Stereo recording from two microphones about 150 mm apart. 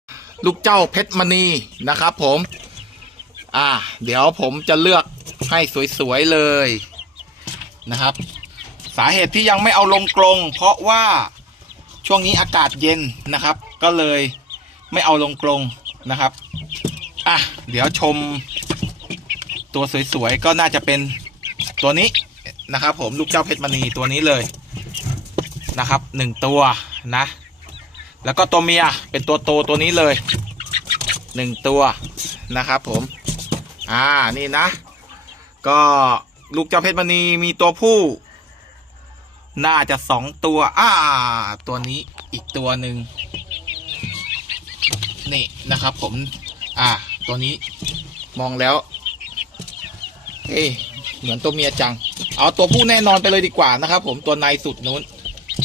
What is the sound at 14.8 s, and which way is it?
A man's voice, 45° right (ahead or behind).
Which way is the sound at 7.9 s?
40° right (ahead or behind).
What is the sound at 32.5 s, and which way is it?
Speech, 5° left (ahead or behind).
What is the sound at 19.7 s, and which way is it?
Speech, 35° right (ahead or behind).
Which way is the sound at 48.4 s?
10° right (ahead or behind).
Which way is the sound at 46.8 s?
25° right (ahead or behind).